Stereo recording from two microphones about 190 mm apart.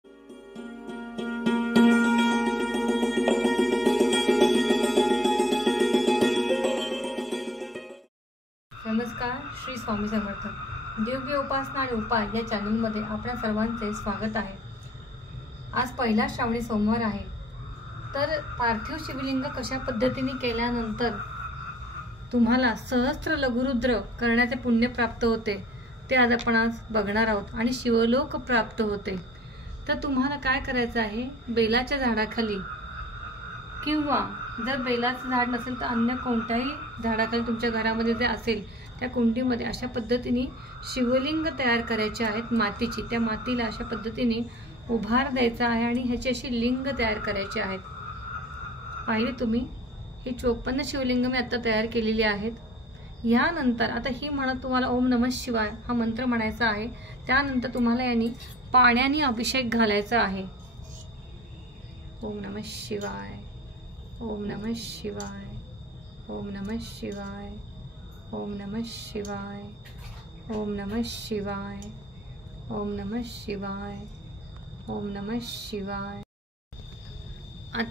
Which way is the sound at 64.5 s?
65° right (ahead or behind).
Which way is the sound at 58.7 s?
65° right (ahead or behind).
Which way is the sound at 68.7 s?
65° right (ahead or behind).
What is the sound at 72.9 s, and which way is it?
A woman's voice, 65° right (ahead or behind).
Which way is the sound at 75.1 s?
60° right (ahead or behind).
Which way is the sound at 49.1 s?
65° right (ahead or behind).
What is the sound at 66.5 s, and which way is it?
A woman's voice, 60° right (ahead or behind).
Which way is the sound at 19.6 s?
30° right (ahead or behind).